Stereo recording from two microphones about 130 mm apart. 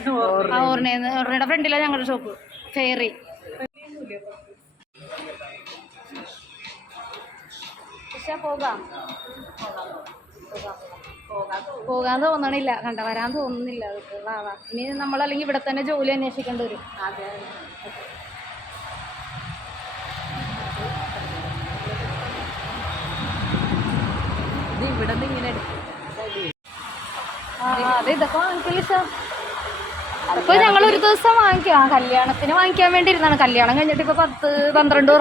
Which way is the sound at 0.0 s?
25° right (ahead or behind).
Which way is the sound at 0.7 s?
5° right (ahead or behind).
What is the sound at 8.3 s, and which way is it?
A woman's voice, 5° right (ahead or behind).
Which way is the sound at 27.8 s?
Centre (ahead or behind).